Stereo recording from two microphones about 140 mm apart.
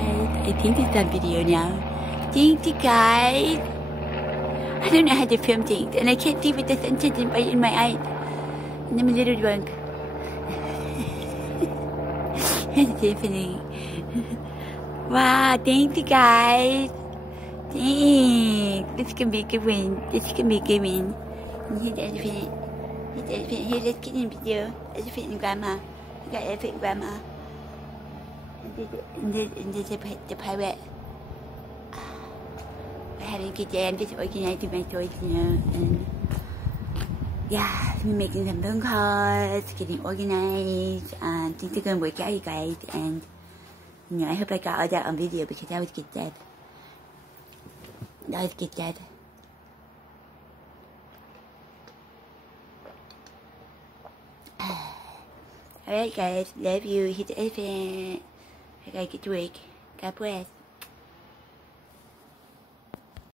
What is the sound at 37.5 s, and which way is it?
A woman's voice, 15° right (ahead or behind).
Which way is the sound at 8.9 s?
10° right (ahead or behind).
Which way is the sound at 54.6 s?
25° right (ahead or behind).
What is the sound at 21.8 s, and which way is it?
A woman's voice, 15° right (ahead or behind).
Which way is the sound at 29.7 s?
Centre (ahead or behind).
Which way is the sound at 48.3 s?
25° right (ahead or behind).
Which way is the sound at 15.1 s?
5° left (ahead or behind).